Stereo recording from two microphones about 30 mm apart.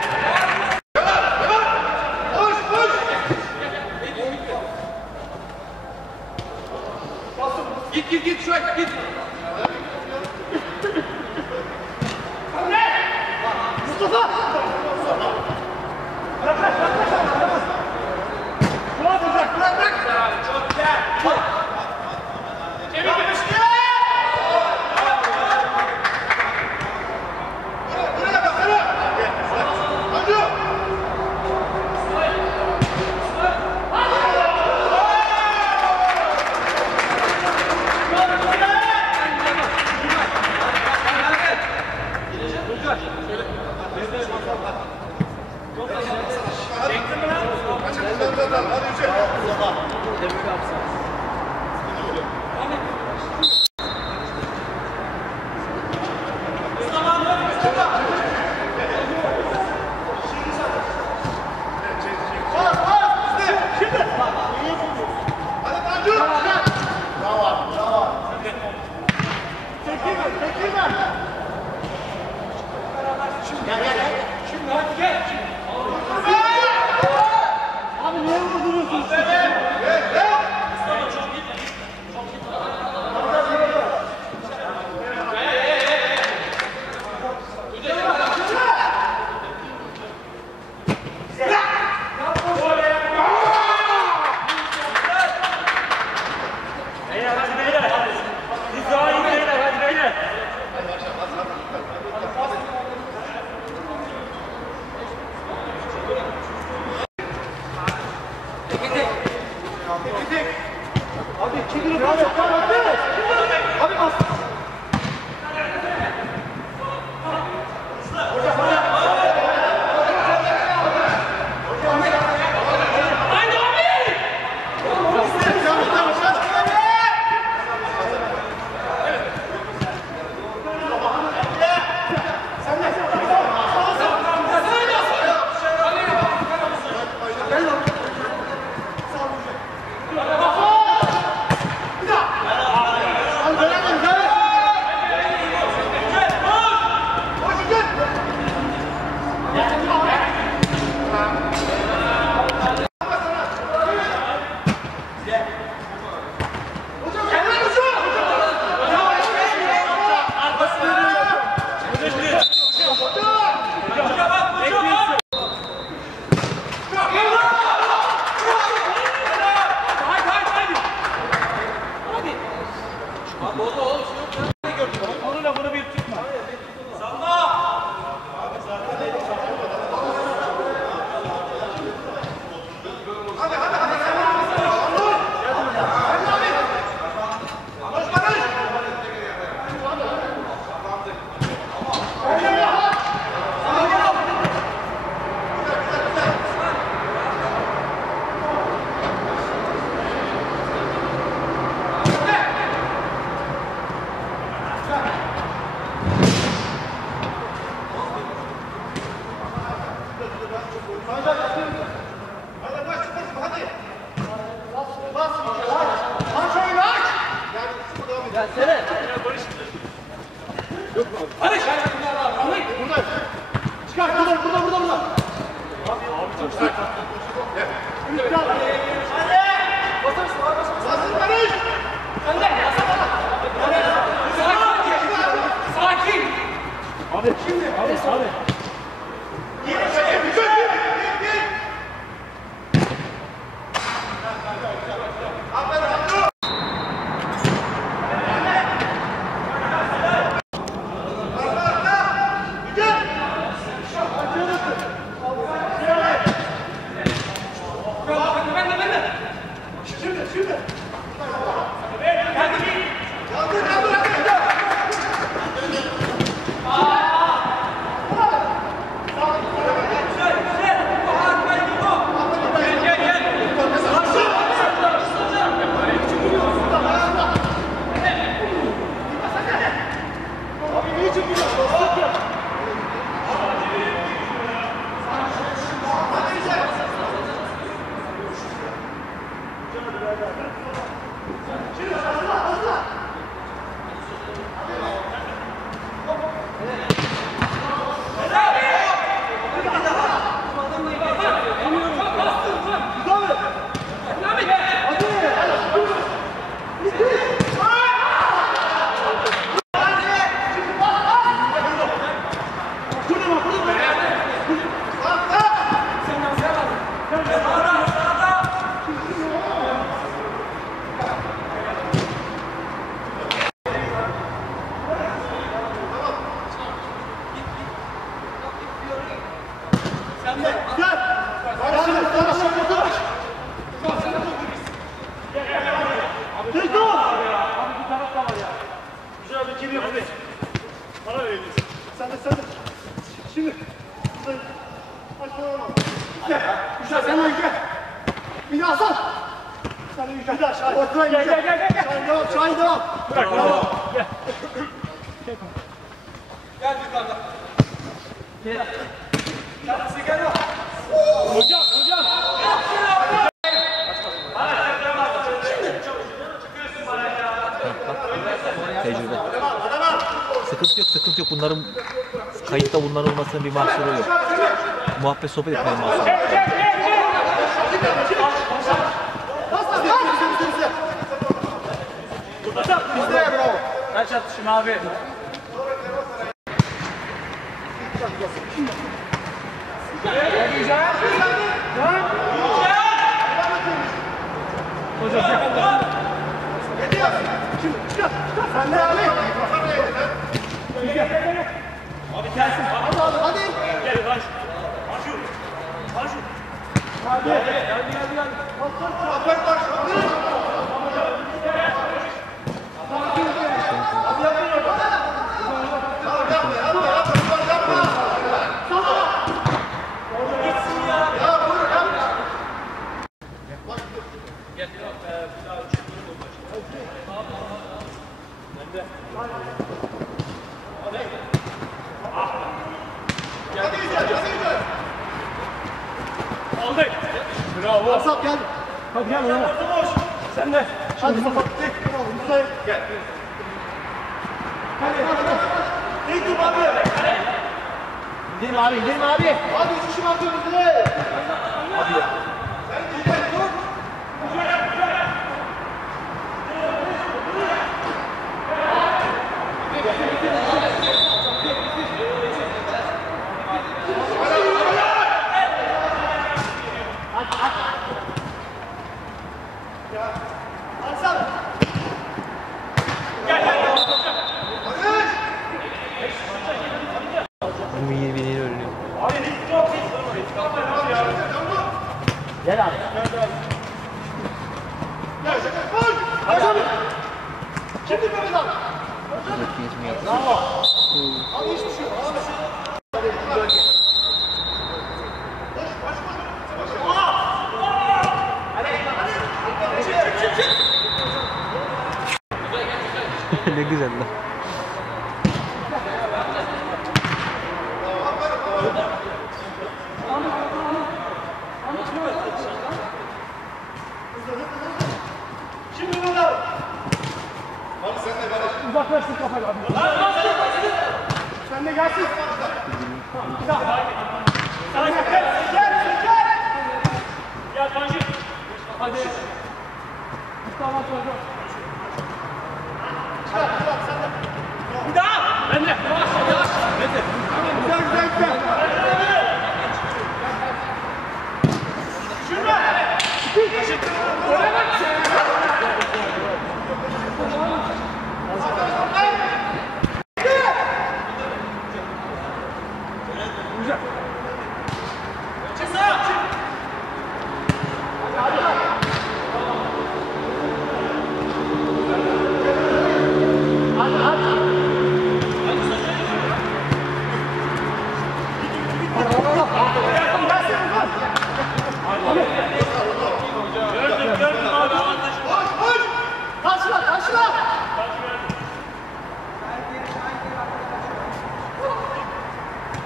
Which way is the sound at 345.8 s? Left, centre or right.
Centre.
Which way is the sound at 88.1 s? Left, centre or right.
Centre.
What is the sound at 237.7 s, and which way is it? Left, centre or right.
Speech, centre.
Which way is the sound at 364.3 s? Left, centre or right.
Centre.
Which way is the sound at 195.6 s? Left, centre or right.
Centre.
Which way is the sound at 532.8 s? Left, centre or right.
Centre.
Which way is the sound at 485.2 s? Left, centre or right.
Centre.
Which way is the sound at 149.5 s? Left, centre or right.
Centre.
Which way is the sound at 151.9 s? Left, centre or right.
Centre.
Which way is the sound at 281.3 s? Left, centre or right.
Centre.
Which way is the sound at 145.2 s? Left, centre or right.
Centre.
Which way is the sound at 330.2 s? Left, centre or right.
Centre.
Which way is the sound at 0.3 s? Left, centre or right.
Centre.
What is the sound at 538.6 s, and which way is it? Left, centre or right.
Basketball bounce, right.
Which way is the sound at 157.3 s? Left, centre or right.
Centre.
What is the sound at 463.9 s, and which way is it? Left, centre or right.
Chatter, centre.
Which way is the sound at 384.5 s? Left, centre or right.
Left.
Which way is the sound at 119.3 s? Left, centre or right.
Centre.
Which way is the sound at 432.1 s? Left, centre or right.
Centre.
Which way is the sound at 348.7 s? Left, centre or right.
Centre.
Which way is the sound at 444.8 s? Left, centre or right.
Centre.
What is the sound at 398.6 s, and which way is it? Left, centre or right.
Speech, centre.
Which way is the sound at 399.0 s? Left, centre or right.
Centre.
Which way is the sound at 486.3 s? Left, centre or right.
Centre.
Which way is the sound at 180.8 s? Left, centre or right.
Centre.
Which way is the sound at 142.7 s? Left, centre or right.
Centre.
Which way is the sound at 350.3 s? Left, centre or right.
Centre.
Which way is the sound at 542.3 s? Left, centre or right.
Centre.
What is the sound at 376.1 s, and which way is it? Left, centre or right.
Chatter, centre.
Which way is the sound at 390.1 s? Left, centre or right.
Right.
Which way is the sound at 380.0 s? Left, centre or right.
Centre.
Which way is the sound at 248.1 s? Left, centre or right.
Centre.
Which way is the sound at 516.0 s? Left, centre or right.
Centre.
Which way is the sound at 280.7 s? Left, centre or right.
Centre.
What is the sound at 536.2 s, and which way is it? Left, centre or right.
Basketball bounce, centre.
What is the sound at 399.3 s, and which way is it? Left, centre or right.
Chatter, centre.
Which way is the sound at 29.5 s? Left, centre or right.
Centre.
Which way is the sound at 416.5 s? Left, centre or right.
Centre.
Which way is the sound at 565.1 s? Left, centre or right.
Centre.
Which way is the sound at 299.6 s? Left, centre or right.
Centre.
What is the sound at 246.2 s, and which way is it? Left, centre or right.
Vehicle, centre.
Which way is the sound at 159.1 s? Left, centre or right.
Centre.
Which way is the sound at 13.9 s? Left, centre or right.
Centre.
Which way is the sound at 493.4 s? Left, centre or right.
Centre.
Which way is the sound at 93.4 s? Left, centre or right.
Centre.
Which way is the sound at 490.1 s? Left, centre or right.
Centre.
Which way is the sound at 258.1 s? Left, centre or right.
Centre.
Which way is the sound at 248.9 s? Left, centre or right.
Centre.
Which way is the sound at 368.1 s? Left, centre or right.
Centre.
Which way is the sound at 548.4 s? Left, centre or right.
Centre.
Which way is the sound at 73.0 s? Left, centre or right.
Centre.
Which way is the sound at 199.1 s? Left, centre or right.
Centre.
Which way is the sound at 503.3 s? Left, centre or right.
Right.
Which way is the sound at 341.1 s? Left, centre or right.
Centre.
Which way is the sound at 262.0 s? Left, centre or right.
Centre.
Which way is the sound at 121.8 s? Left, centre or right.
Centre.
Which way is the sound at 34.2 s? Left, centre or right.
Centre.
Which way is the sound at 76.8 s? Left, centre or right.
Centre.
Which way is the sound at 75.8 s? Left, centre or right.
Centre.